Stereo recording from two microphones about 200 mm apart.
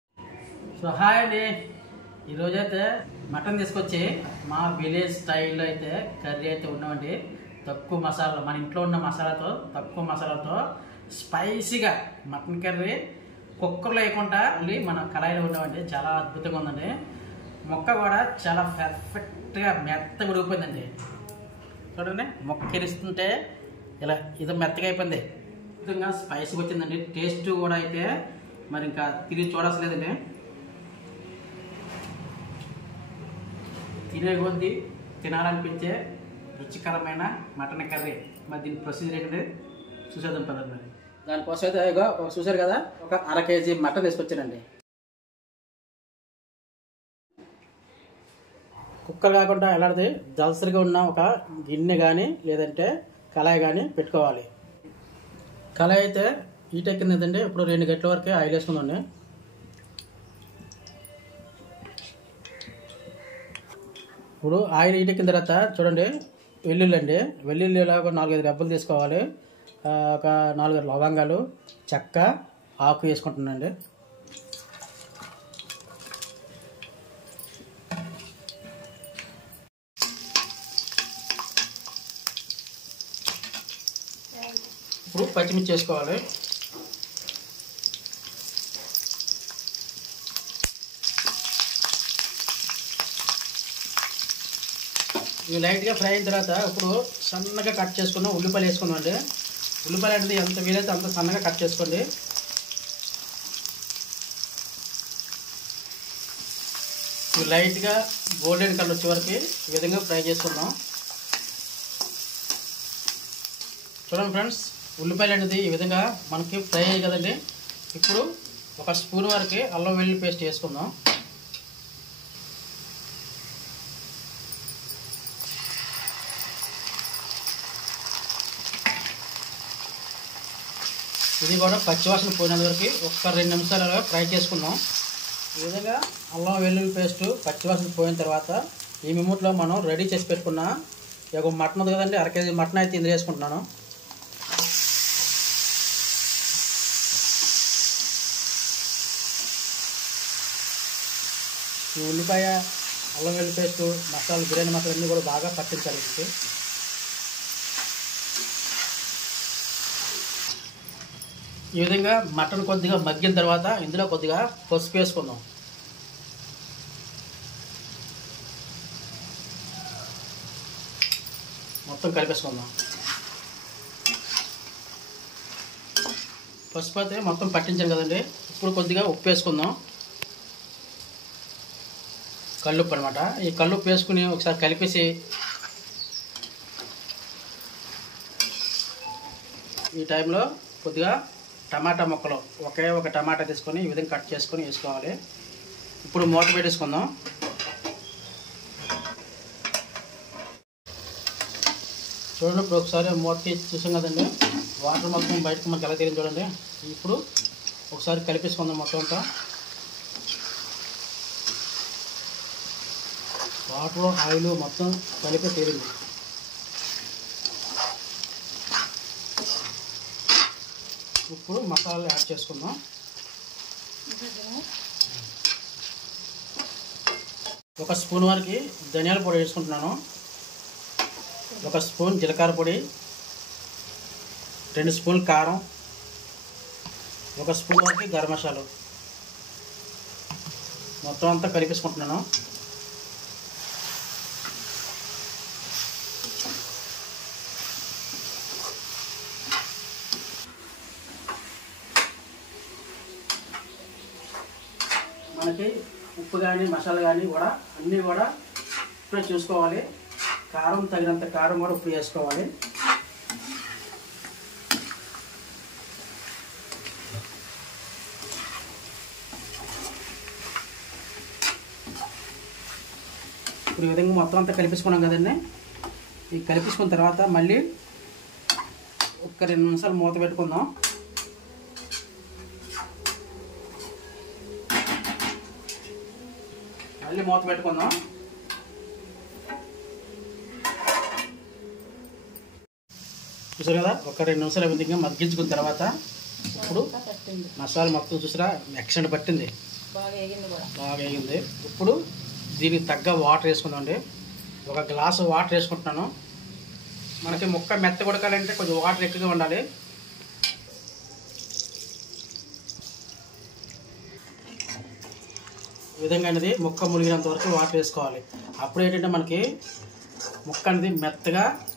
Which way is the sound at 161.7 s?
10° left (ahead or behind).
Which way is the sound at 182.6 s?
10° left (ahead or behind).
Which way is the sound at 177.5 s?
5° left (ahead or behind).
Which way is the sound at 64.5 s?
20° right (ahead or behind).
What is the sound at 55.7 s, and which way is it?
Speech, 25° right (ahead or behind).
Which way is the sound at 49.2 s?
15° right (ahead or behind).